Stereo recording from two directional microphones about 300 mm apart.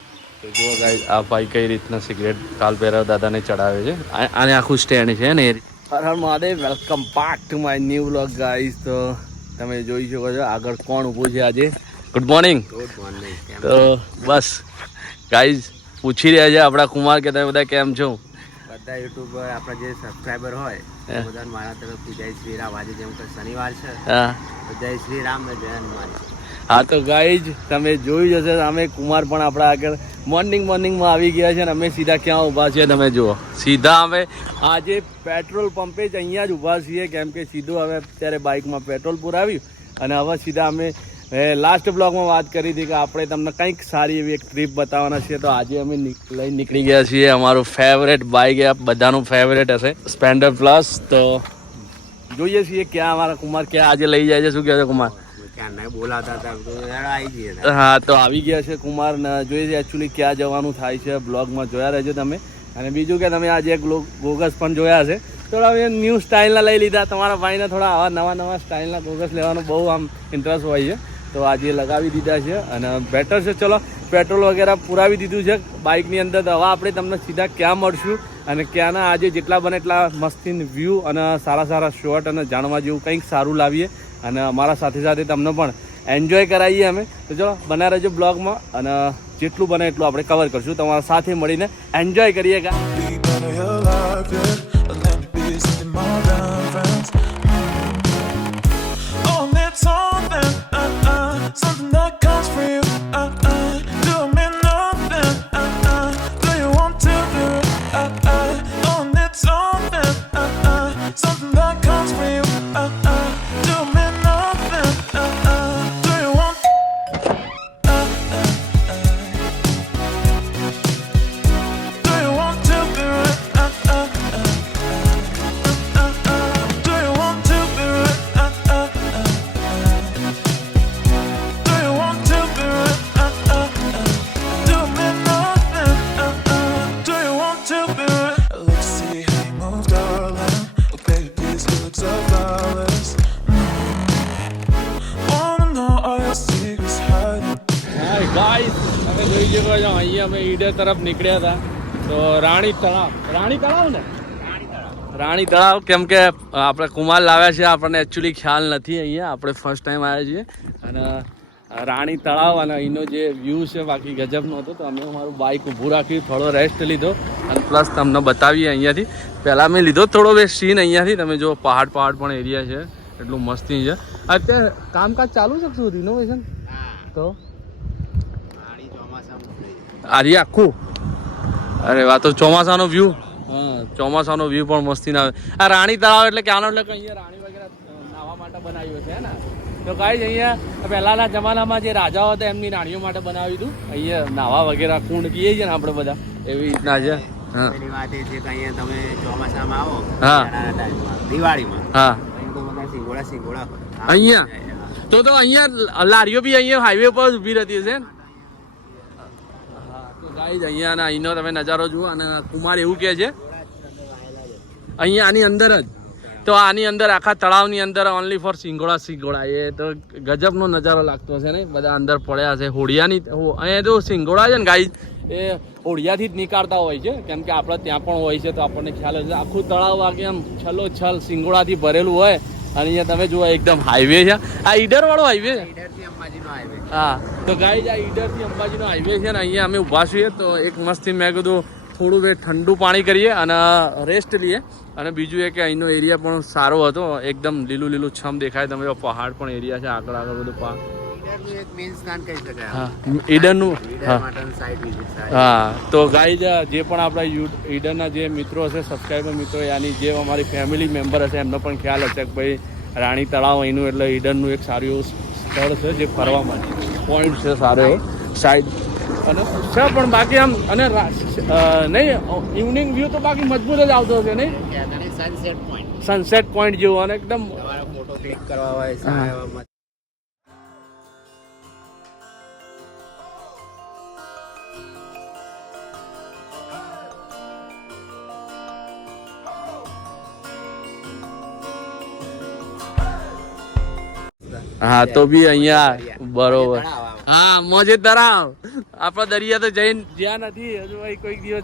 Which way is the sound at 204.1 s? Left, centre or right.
Centre.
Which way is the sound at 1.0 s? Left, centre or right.
Centre.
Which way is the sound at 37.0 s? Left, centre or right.
Right.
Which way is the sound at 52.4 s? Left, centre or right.
Centre.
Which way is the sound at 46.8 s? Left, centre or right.
Centre.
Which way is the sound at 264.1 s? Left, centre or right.
Right.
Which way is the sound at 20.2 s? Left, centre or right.
Centre.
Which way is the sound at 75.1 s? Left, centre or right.
Right.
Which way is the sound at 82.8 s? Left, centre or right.
Right.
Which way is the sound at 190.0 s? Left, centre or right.
Centre.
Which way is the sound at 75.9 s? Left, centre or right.
Centre.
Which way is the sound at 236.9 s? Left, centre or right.
Centre.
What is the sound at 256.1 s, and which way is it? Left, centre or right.
Speech, right.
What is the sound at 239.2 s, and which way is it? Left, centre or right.
A man's voice, centre.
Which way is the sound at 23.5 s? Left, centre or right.
Centre.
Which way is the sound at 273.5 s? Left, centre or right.
Centre.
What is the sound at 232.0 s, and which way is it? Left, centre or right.
A man's voice, centre.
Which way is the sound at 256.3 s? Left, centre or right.
Centre.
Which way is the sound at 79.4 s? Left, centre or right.
Centre.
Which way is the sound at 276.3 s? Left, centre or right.
Centre.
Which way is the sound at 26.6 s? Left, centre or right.
Centre.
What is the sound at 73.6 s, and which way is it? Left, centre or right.
Speech, centre.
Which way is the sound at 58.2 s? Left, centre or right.
Right.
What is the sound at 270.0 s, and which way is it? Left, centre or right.
Speech, right.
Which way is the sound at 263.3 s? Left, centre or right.
Centre.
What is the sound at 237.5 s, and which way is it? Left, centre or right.
Speech, right.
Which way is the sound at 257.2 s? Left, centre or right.
Right.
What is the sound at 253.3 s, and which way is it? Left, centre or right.
A man's voice, centre.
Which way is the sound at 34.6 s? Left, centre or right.
Centre.